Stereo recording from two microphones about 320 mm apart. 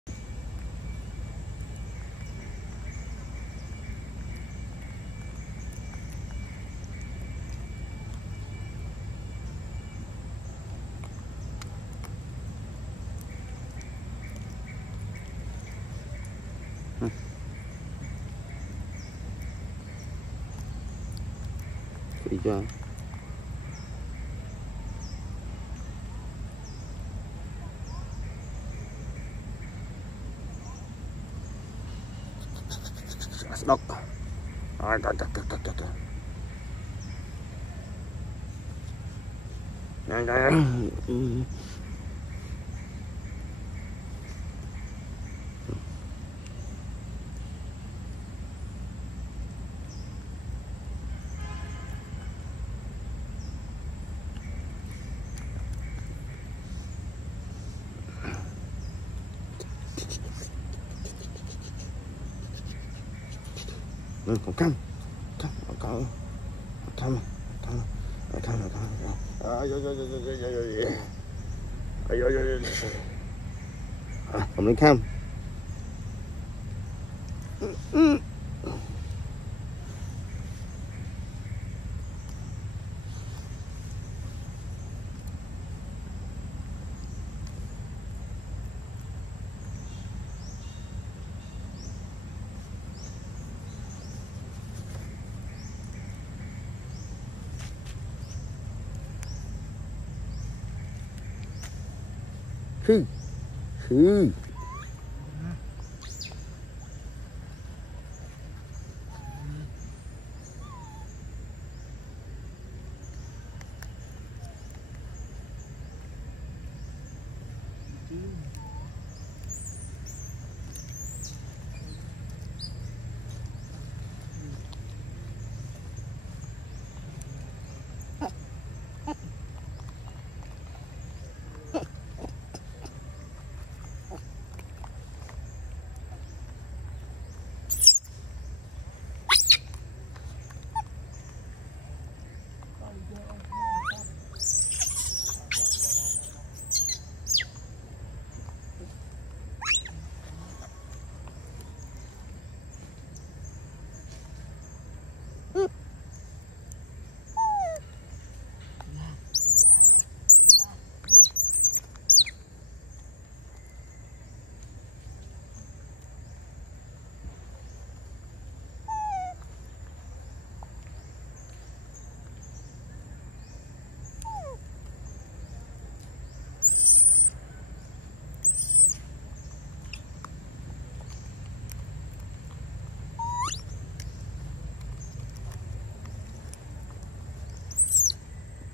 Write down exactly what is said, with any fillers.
Iya. Asdok. Ah, tak tak tak tak tak. Ya ya. Con cam, cam, cam, cam, cam, cam, cam. Ay, ay, ay, ay, ay, ay, ay, ay, ay, ay. À, cầm lên cam. Hừ, hừ.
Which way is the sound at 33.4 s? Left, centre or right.
Centre.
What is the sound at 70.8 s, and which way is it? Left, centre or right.
Speech, centre.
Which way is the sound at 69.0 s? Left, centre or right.
Centre.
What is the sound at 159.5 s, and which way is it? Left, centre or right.
Owl, right.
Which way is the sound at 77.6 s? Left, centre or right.
Centre.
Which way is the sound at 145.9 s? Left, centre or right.
Centre.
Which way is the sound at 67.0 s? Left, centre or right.
Centre.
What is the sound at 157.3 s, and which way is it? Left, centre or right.
Owl, centre.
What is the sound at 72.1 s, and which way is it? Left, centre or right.
Speech, centre.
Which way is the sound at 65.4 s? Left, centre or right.
Centre.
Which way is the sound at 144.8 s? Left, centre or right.
Centre.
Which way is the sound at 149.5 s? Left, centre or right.
Centre.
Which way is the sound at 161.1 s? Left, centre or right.
Centre.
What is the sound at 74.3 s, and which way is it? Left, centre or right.
Speech, centre.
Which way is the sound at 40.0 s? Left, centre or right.
Centre.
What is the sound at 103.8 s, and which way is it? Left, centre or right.
Speech, centre.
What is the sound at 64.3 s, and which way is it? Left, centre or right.
Speech, centre.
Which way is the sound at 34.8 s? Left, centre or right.
Centre.